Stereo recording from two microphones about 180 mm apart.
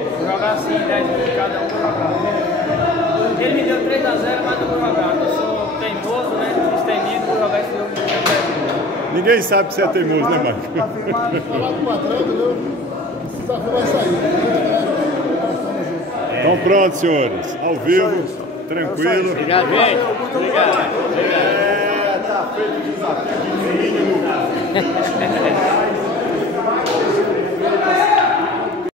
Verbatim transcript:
Jogar assim, dez de cada um vou jogar. Ele me deu três a zero, mas eu vou jogar. Eu sou teimoso, né? Destemido, vou jogar esse jogo de três. Ninguém sabe que você é teimoso, né, Marcos? Falar com o patrão, entendeu? Esse desafio vai sair. Então pronto, senhores. Ao vivo, tranquilo. Obrigado, gente. Obrigado. É, tá feito o desafio de mínimo.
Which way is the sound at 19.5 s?
35° left (ahead or behind).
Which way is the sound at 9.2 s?
55° right (ahead or behind).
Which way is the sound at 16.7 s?
45° right (ahead or behind).